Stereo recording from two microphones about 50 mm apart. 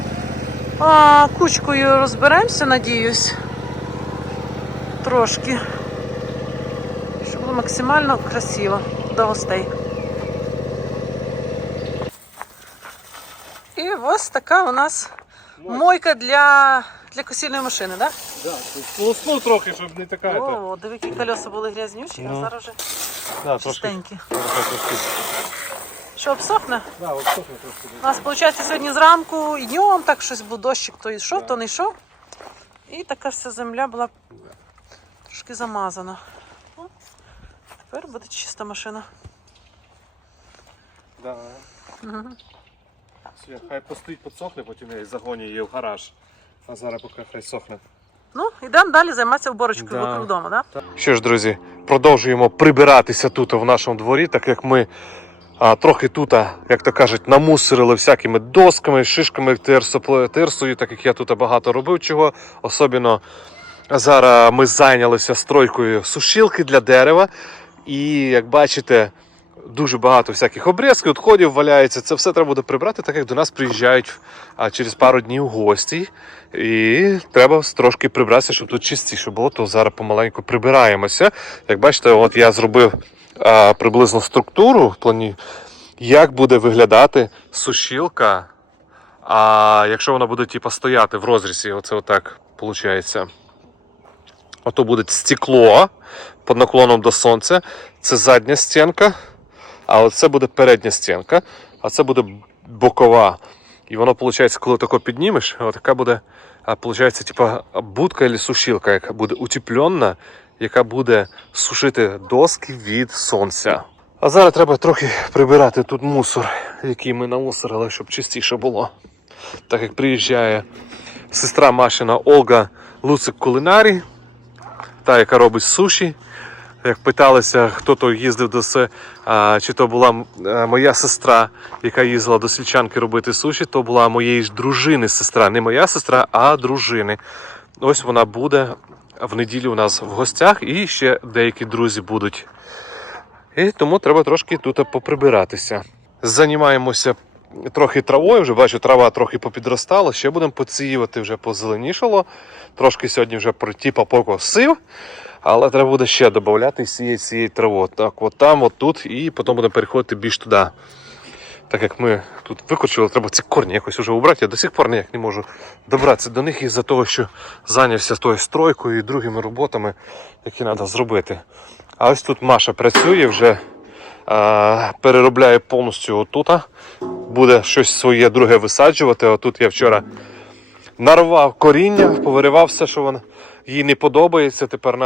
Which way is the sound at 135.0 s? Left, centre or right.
Right.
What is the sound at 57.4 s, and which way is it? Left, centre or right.
Speech, right.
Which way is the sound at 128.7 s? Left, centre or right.
Right.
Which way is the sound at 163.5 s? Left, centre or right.
Right.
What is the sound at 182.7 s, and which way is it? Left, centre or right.
Speech, right.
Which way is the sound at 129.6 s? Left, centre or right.
Right.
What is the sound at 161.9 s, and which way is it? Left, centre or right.
Speech, centre.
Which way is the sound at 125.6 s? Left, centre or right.
Right.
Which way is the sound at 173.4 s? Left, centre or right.
Centre.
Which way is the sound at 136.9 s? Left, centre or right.
Right.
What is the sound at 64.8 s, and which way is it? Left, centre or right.
Speech, right.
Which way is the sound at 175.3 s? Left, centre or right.
Centre.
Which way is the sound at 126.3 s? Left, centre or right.
Right.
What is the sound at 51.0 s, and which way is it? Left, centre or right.
Speech, centre.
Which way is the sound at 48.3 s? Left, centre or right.
Left.